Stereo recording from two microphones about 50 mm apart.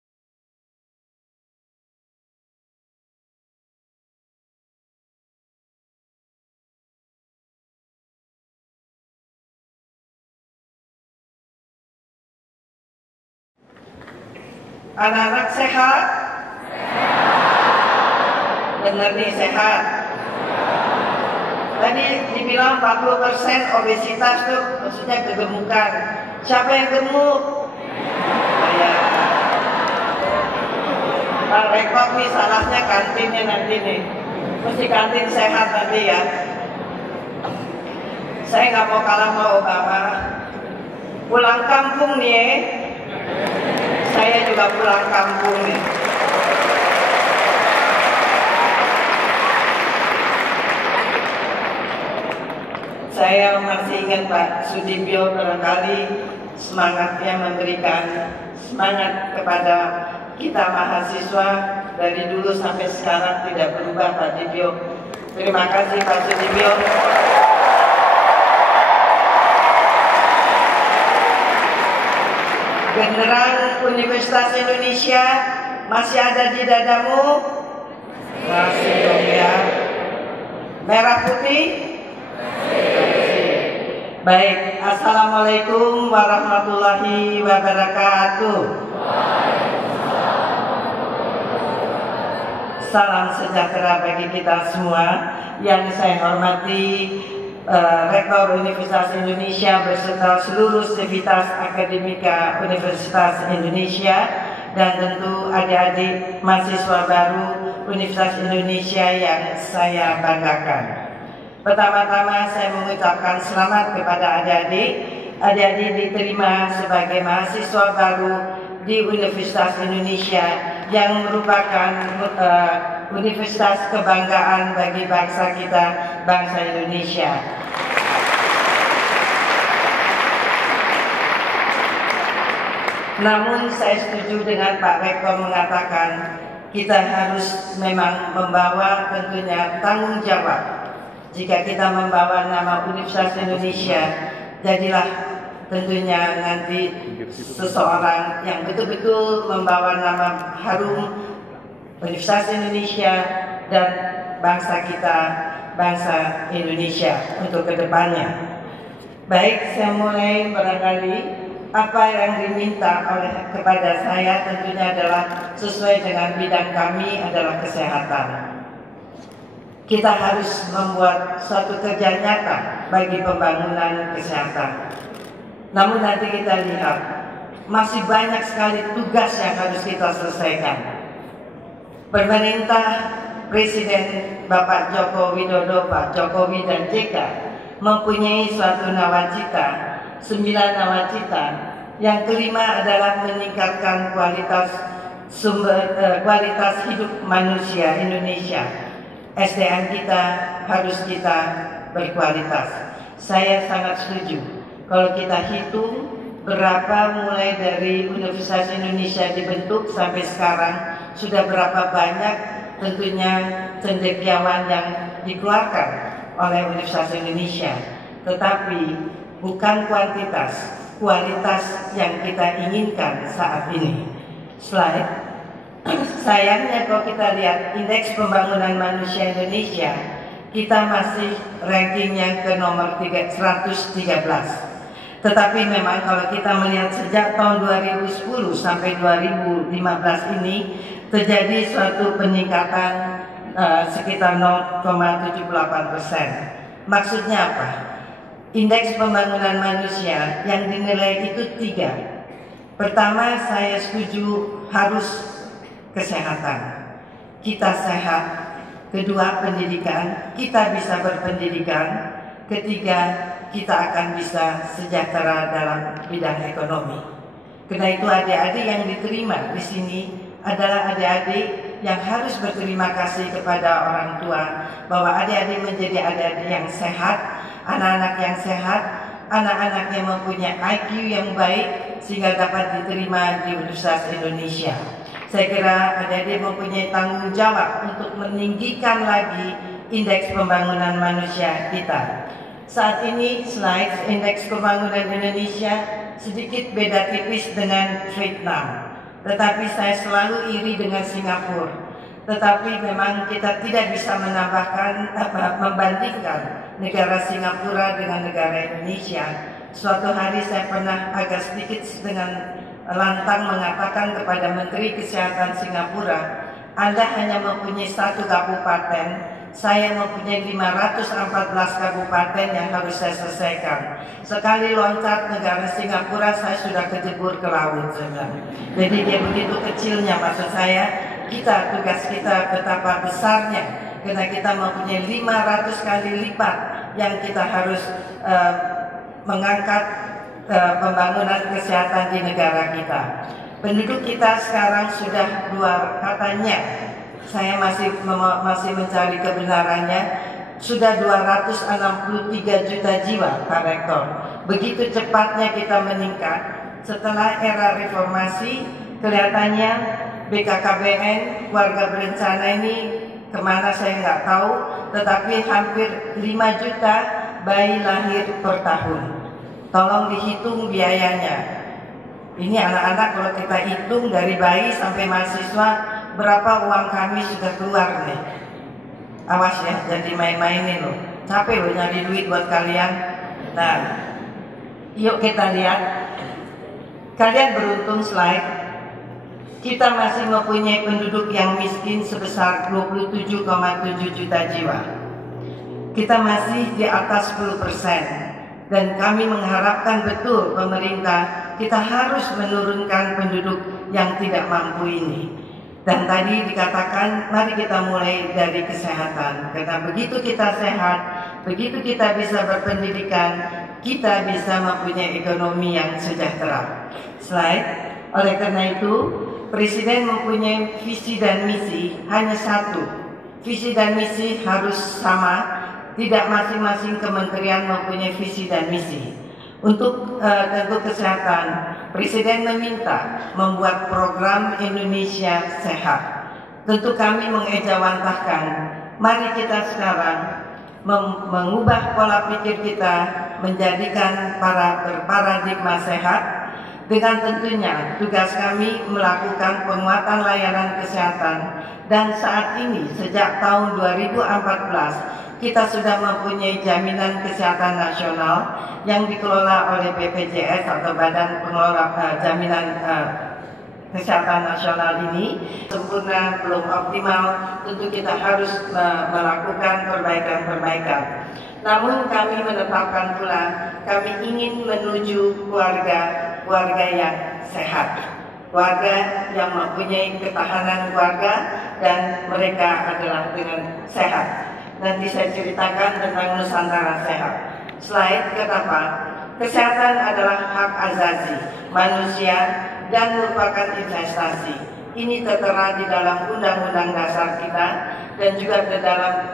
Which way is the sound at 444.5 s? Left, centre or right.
Left.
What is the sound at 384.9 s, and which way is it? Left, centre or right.
A man's voice, left.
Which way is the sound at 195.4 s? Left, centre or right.
Left.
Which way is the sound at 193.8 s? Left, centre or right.
Left.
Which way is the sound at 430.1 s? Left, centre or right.
Left.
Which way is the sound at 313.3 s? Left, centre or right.
Left.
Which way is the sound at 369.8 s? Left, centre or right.
Left.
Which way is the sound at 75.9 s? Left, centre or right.
Left.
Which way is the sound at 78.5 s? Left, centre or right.
Left.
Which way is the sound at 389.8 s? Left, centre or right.
Left.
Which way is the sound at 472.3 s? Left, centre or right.
Left.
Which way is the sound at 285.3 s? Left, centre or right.
Left.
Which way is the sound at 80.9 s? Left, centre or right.
Left.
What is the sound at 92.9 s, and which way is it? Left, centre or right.
A man's voice, left.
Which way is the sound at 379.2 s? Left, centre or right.
Left.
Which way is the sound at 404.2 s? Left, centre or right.
Left.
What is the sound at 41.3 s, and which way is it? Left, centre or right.
A woman's voice, left.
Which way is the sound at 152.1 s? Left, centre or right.
Left.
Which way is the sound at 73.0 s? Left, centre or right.
Left.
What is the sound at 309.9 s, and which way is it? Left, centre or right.
A man's voice, left.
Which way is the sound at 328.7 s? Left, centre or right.
Left.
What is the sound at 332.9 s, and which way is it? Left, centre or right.
A woman's voice, left.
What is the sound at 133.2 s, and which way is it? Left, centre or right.
A man's voice, left.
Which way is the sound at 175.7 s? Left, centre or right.
Left.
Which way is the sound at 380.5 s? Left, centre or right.
Left.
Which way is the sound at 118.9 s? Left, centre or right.
Left.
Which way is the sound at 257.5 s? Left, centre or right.
Left.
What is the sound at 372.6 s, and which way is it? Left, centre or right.
A man's voice, left.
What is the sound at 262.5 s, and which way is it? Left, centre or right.
A woman's voice, left.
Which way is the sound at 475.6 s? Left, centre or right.
Left.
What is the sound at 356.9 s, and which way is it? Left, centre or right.
A man's voice, left.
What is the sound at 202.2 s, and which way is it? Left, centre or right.
A man's voice, left.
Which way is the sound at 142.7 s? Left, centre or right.
Left.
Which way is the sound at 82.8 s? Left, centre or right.
Left.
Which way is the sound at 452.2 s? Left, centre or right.
Left.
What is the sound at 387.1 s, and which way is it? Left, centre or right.
A man's voice, left.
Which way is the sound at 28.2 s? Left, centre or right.
Left.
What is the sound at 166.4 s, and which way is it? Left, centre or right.
A man's voice, left.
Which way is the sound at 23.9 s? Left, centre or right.
Left.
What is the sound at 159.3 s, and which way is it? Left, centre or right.
A man's voice, left.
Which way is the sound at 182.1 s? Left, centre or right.
Left.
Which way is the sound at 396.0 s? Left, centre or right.
Left.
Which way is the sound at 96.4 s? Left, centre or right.
Left.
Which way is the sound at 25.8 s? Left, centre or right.
Left.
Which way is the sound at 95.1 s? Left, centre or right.
Left.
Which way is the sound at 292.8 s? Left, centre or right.
Left.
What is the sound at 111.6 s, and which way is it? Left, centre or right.
A woman's voice, left.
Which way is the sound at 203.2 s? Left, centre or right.
Left.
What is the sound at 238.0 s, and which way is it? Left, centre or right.
A man's voice, left.